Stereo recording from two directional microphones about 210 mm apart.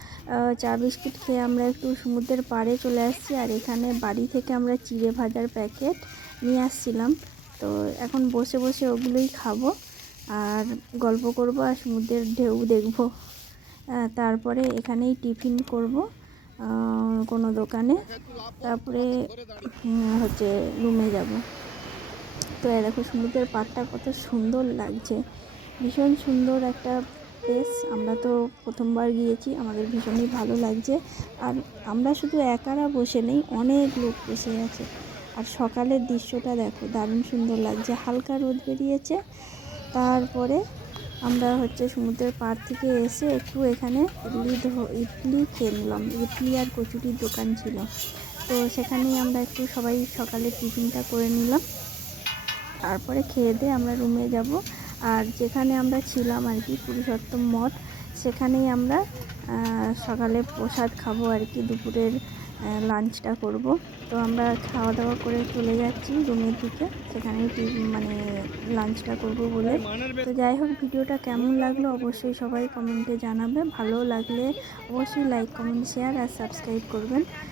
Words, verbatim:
চা বিস্কিট খেয়ে আমরা একটু সমুদ্রের পাড়ে চলে আসছি। আর এখানে বাড়ি থেকে আমরা চিড়ে ভাজার প্যাকেট নিয়ে আসছিলাম, তো এখন বসে বসে ওগুলোই খাবো আর গল্প করব আর সমুদ্রের ঢেউ দেখব। তারপরে এখানেই টিফিন করব কোনো দোকানে, তারপরে হচ্ছে রুমে যাব। তো দেখো সমুদ্রের পাড়টা কত সুন্দর লাগছে, ভীষণ সুন্দর একটা প্লেস। আমরা তো প্রথমবার গিয়েছি, আমাদের ভীষণই ভালো লাগছে। আর আমরা শুধু একারা বসে নেই, অনেক লোক বসে আছে। আর সকালের দৃশ্যটা দেখো, দারুণ সুন্দর লাগছে, হালকা রোদ বেরিয়েছে। তারপরে আমরা হচ্ছে সমুদ্রের পাড় থেকে এসে একটু এখানে ইডলি ইডলি খেয়ে নিলাম। ইডলি আর কচুরির দোকান ছিল, তো সেখানেই আমরা একটু সবাই সকালে টিফিনটা করে নিলাম। তারপরে খেয়ে দিয়ে আমরা রুমে যাব। আর যেখানে আমরা ছিলাম আর কি, পুরুষোত্তম মঠ, সেখানেই আমরা সকালে প্রসাদ খাবো আর কি, দুপুরের লাঞ্চটা করব। তো আমরা খাওয়া দাওয়া করে চলে যাচ্ছি রুমের দিকে, সেখানেই মানে লাঞ্চটা করব বলে। তো যাই হোক, ভিডিওটা কেমন লাগলো অবশ্যই সবাই কমেন্টে জানাবে। ভালো লাগলে অবশ্যই লাইক, কমেন্ট, শেয়ার আর সাবস্ক্রাইব করবেন।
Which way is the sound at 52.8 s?
15° right (ahead or behind).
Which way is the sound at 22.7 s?
15° right (ahead or behind).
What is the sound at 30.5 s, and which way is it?
Speech, 15° right (ahead or behind).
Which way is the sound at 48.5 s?
15° right (ahead or behind).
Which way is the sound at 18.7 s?
25° right (ahead or behind).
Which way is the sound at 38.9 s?
10° right (ahead or behind).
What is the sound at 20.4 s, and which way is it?
Speech, 20° right (ahead or behind).